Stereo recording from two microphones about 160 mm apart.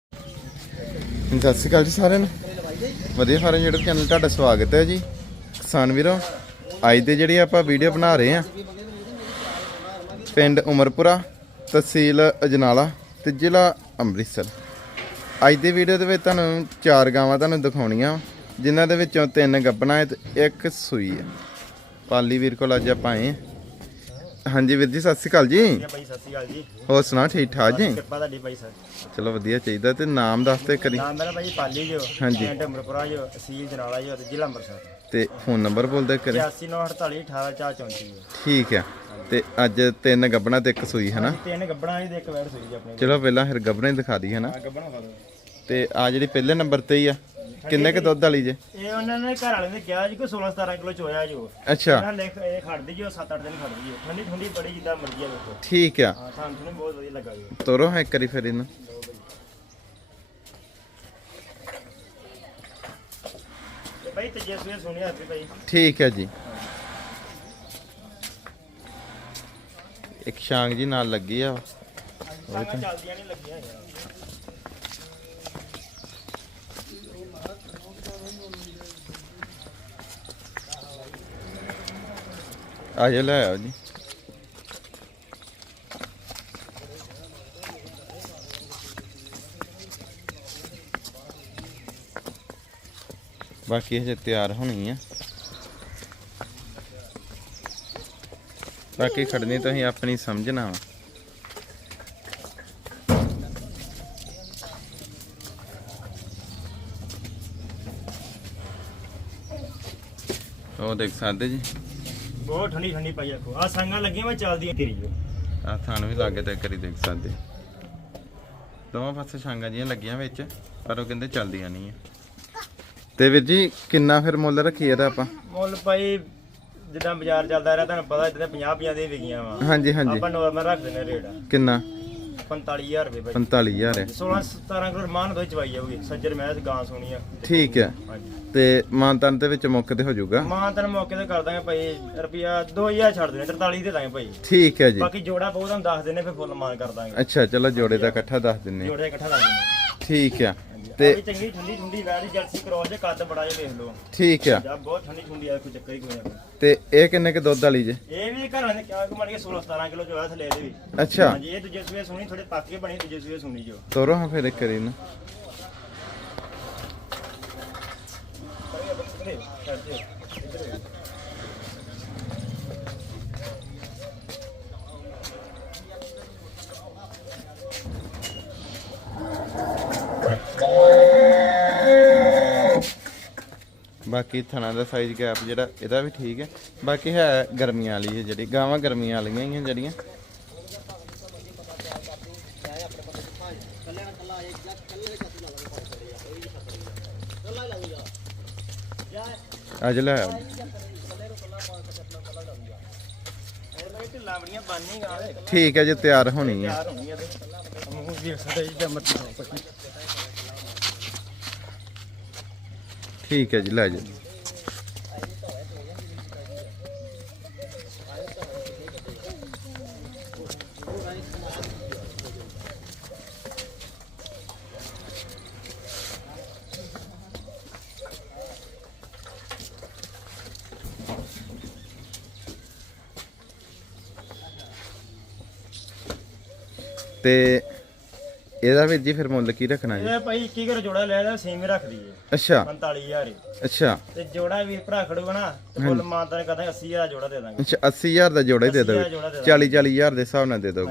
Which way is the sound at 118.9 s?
5° left (ahead or behind).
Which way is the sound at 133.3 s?
15° left (ahead or behind).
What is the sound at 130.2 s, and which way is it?
Speech, centre (ahead or behind).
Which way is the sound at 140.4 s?
Centre (ahead or behind).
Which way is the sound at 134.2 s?
Centre (ahead or behind).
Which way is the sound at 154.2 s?
20° left (ahead or behind).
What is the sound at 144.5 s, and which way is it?
A man's voice, 20° left (ahead or behind).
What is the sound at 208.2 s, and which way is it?
Speech, centre (ahead or behind).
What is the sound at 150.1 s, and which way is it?
A man's voice, 20° left (ahead or behind).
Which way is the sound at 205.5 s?
15° left (ahead or behind).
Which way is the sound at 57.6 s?
15° left (ahead or behind).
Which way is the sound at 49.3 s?
Centre (ahead or behind).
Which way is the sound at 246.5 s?
5° left (ahead or behind).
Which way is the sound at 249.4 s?
15° left (ahead or behind).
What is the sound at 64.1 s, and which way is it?
Speech, 20° left (ahead or behind).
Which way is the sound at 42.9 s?
10° left (ahead or behind).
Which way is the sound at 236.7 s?
20° left (ahead or behind).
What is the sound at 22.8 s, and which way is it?
Speech, 15° left (ahead or behind).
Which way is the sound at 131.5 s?
15° left (ahead or behind).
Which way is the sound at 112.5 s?
25° left (ahead or behind).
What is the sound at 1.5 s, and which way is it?
Speech, 30° left (ahead or behind).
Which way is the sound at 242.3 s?
15° left (ahead or behind).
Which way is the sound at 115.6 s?
Centre (ahead or behind).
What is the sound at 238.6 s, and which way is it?
A man's voice, 15° left (ahead or behind).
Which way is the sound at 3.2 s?
20° left (ahead or behind).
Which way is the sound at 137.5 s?
20° left (ahead or behind).